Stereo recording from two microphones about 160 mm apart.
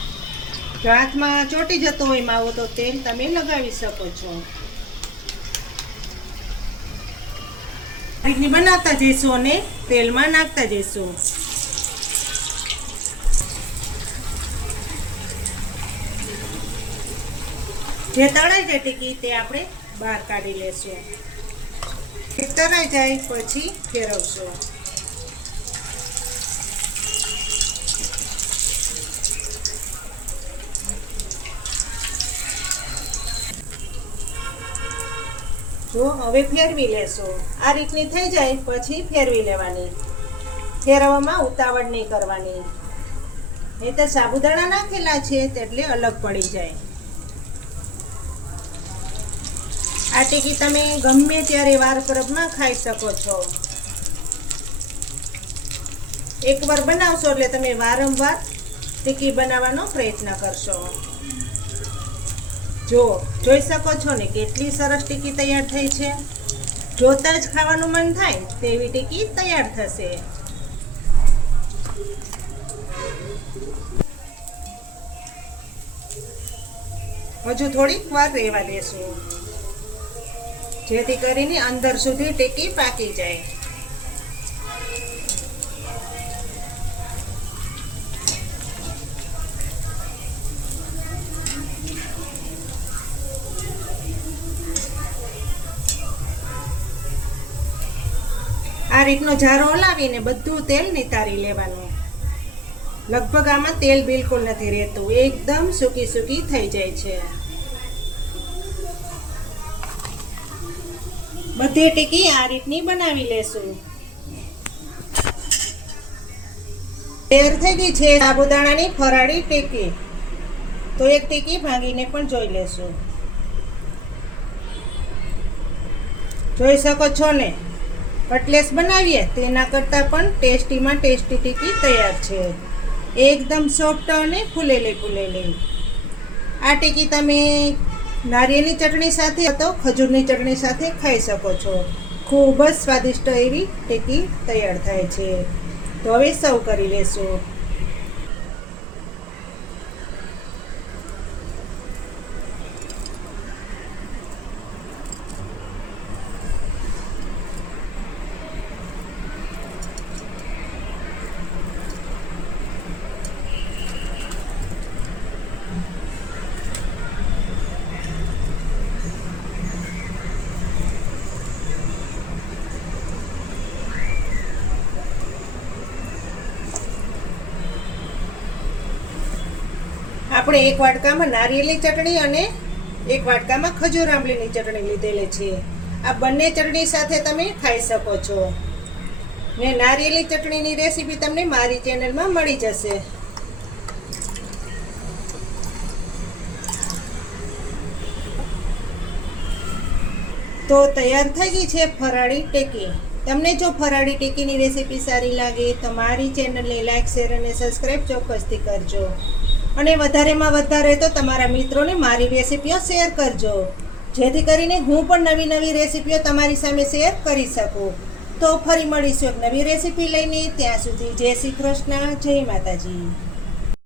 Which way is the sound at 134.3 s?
15° left (ahead or behind).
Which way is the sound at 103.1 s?
90° right.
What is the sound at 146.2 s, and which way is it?
A woman's voice, 15° left (ahead or behind).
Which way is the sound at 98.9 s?
90° right.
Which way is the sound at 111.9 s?
50° right (ahead or behind).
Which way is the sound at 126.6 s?
10° left (ahead or behind).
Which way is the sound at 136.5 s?
10° left (ahead or behind).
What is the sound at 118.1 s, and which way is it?
A woman's voice, 20° left (ahead or behind).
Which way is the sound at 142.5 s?
10° left (ahead or behind).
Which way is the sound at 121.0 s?
20° left (ahead or behind).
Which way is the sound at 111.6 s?
50° right (ahead or behind).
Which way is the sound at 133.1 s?
10° left (ahead or behind).